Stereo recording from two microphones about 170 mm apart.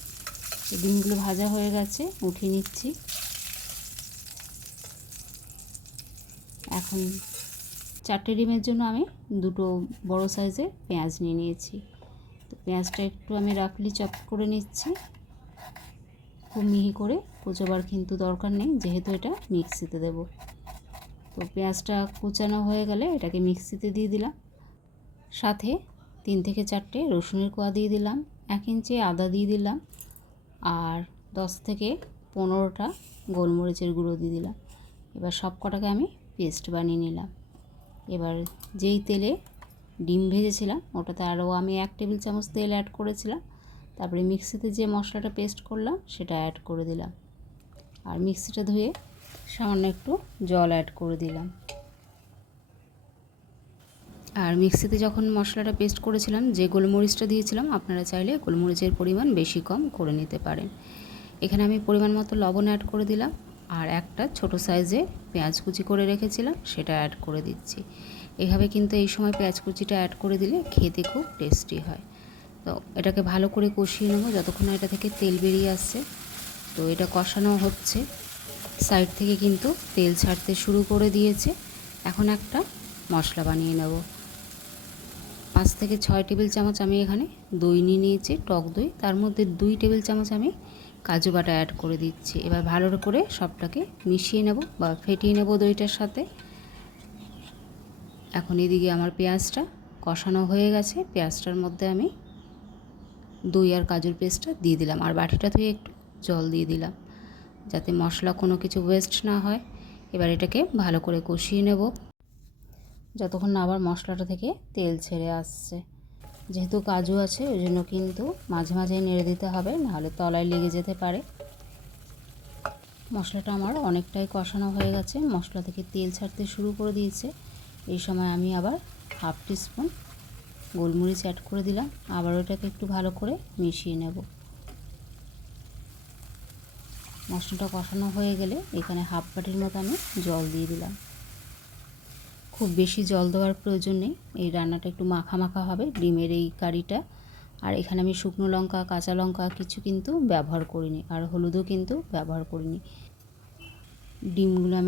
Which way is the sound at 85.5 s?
60° left (ahead or behind).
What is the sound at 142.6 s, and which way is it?
Speech, 45° left (ahead or behind).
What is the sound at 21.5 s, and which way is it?
Speech, 40° left (ahead or behind).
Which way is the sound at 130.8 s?
35° left (ahead or behind).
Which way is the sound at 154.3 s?
40° left (ahead or behind).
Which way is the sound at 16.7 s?
35° left (ahead or behind).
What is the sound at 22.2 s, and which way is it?
A woman's voice, 35° left (ahead or behind).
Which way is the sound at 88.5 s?
55° left (ahead or behind).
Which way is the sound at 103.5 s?
55° left (ahead or behind).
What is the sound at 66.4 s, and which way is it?
A woman's voice, 55° left (ahead or behind).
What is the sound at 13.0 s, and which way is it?
Speech, 35° left (ahead or behind).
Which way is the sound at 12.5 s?
35° left (ahead or behind).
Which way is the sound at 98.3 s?
55° left (ahead or behind).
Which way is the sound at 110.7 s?
55° left (ahead or behind).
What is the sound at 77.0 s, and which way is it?
A woman's voice, 55° left (ahead or behind).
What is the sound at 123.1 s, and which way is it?
Speech, 35° left (ahead or behind).